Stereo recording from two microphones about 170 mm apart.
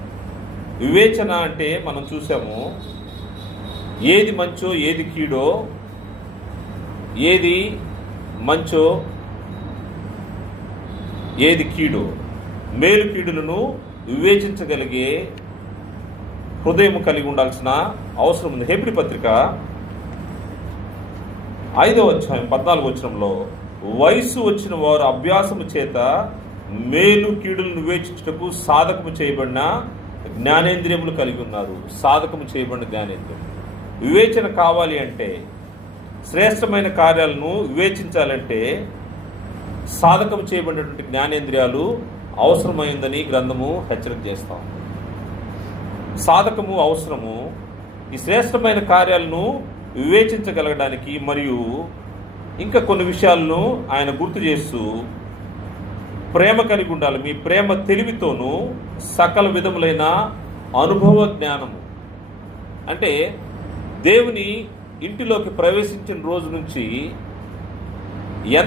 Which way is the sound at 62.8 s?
30° left (ahead or behind).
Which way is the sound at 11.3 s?
35° left (ahead or behind).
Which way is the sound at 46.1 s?
35° left (ahead or behind).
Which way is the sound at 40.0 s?
35° left (ahead or behind).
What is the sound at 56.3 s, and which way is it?
A man's voice, 35° left (ahead or behind).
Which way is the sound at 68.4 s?
35° left (ahead or behind).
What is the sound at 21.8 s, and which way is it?
A man's voice, 35° left (ahead or behind).